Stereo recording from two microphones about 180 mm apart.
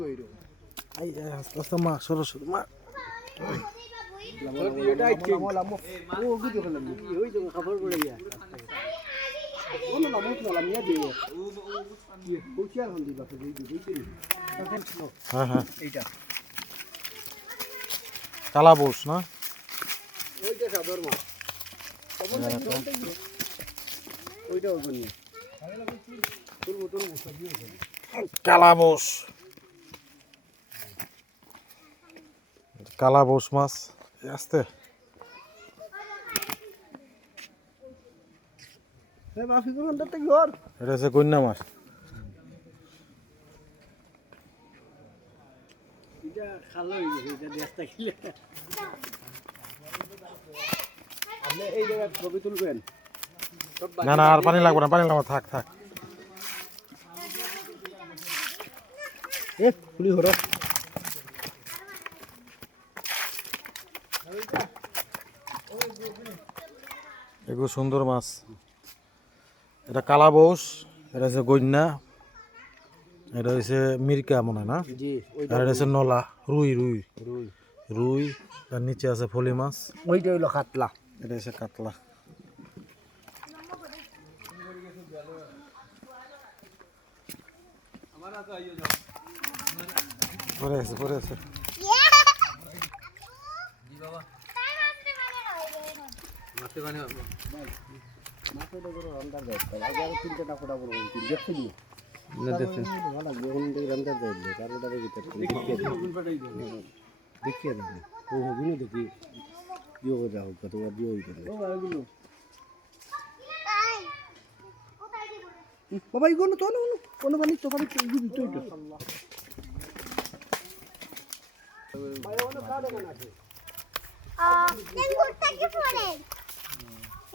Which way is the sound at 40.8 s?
5° left (ahead or behind).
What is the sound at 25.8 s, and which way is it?
Speech, 5° left (ahead or behind).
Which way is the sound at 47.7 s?
35° left (ahead or behind).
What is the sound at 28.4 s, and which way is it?
Speech, 10° left (ahead or behind).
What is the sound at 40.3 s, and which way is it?
Speech, 15° right (ahead or behind).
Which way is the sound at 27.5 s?
40° right (ahead or behind).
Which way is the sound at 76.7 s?
5° left (ahead or behind).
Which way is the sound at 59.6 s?
35° left (ahead or behind).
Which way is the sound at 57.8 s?
Centre (ahead or behind).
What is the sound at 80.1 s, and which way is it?
Speech, 20° right (ahead or behind).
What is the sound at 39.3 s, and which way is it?
Speech, 90° left.